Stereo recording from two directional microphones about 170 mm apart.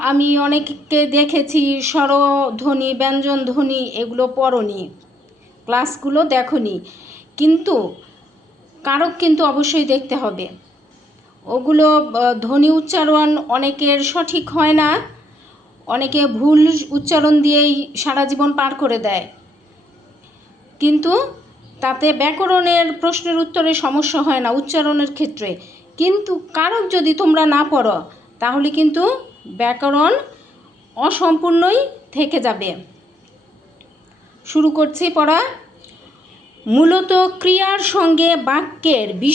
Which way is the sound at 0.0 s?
15° right (ahead or behind).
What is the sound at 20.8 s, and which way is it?
A woman's voice, 15° right (ahead or behind).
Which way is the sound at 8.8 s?
15° right (ahead or behind).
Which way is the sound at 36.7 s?
10° right (ahead or behind).